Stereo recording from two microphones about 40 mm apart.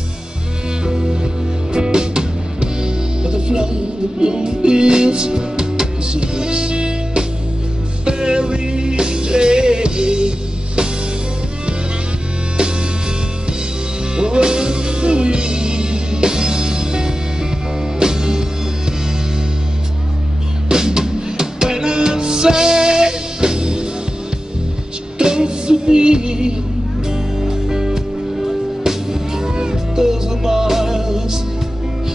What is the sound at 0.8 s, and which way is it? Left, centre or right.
Music, centre.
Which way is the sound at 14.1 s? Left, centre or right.
Right.